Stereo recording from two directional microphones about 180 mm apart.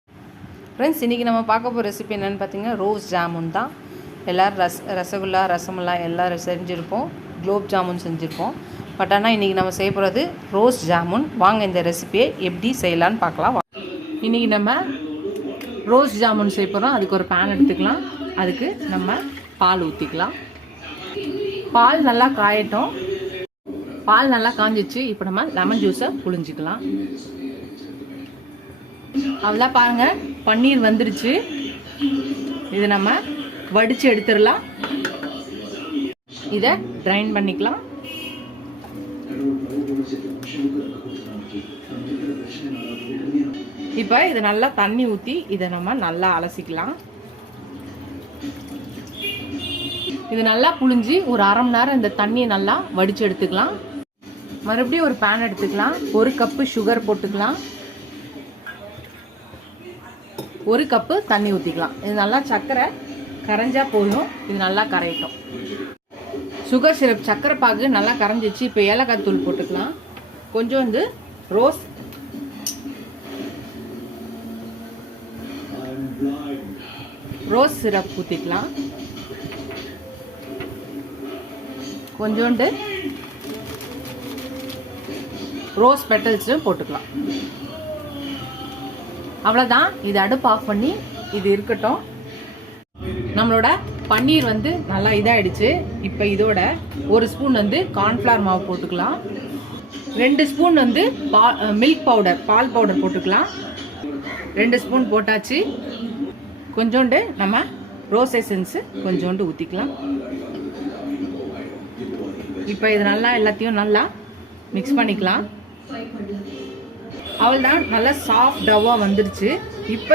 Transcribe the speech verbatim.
Friends, இன்றைக்கி நம்ம பார்க்க போகிற ரெசிபி என்னென்னு பார்த்தீங்கன்னா ரோஸ் ஜாமுன் தான். எல்லோரும் ரஸ் ரசகுல்லா ரசமலாய் எல்லோரும் செஞ்சுருப்போம், குலோப் ஜாமுன் செஞ்சுருப்போம். பட் ஆனால் இன்றைக்கி நம்ம செய்ய போகிறது ரோஸ் ஜாமுன். வாங்க இந்த ரெசிபியை எப்படி செய்யலான்னு பார்க்கலாம். இன்றைக்கி நம்ம ரோஸ் ஜாமுன் செய்ய போகிறோம். அதுக்கு ஒரு பேன் எடுத்துக்கலாம். அதுக்கு நம்ம பால் ஊற்றிக்கலாம். பால் நல்லா காயட்டும். பால் நல்லா காஞ்சிச்சு. இப்போ நம்ம லெமன் ஜூஸை புழிஞ்சிக்கலாம். அவ்வளோ பாருங்கள், பன்னீர் வந்துருச்சு. இது நம்ம வடித்து எடுத்துடலாம். இதை ட்ரைன் பண்ணிக்கலாம். இப்போ இதை நல்லா தண்ணி ஊற்றி இதை நம்ம நல்லா அலசிக்கலாம். இது நல்லா புழிஞ்சி ஒரு அரை மணி நேரம் இந்த தண்ணியை நல்லா வடித்து எடுத்துக்கலாம். மறுபடியும் ஒரு பேன் எடுத்துக்கலாம். ஒரு கப்பு சுகர் போட்டுக்கலாம். ஒரு கப்பு தண்ணி ஊற்றிக்கலாம். இது நல்லா சர்க்கரை கரைஞ்சா போதும். இது நல்லா கரையட்டும். சுகர் சிரப் சர்க்கரை பாகு நல்லா கரைஞ்சிச்சு. இப்போ ஏலக்காய் தூள் போட்டுக்கலாம். கொஞ்சம் வந்து ரோஸ் ரோஸ் சிரப் ஊற்றிக்கலாம். கொஞ்சோண்டு ரோஸ் பெட்டல்ஸும் போட்டுக்கலாம். அவ்வளோதான். இது அடுப்பு ஆஃப் பண்ணி இது இருக்கட்டும். நம்மளோட பன்னீர் வந்து நல்லா இதாகிடுச்சு. இப்போ இதோட ஒரு ஸ்பூன் வந்து கார்ன்ஃப்ளவர் மாவு போட்டுக்கலாம். ரெண்டு ஸ்பூன் வந்து பா மில்க் பவுடர் பால் பவுடர் போட்டுக்கலாம். ரெண்டு ஸ்பூன் போட்டாச்சு. கொஞ்சோண்டு நம்ம ரோஸ் எசன்ஸு கொஞ்சோண்டு ஊற்றிக்கலாம். இப்போ இது நல்லா எல்லாத்தையும் நல்லா மிக்ஸ் பண்ணிக்கலாம். அவள்தான் நல்லா சாஃப்ட் டவ்வாக வந்துருச்சு. இப்போ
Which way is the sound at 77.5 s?
35° right (ahead or behind).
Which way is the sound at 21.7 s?
15° right (ahead or behind).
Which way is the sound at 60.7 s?
25° right (ahead or behind).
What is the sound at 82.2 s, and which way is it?
A woman's voice, 20° right (ahead or behind).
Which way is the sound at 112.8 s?
55° right (ahead or behind).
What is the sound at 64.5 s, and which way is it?
A woman's voice, 25° right (ahead or behind).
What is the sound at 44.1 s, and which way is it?
A woman's voice, 40° right (ahead or behind).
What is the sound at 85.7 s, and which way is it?
A woman's voice, 30° right (ahead or behind).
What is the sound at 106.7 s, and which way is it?
A woman's voice, 40° right (ahead or behind).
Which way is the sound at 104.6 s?
55° right (ahead or behind).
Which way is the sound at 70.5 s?
35° right (ahead or behind).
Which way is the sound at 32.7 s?
40° right (ahead or behind).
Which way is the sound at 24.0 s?
15° right (ahead or behind).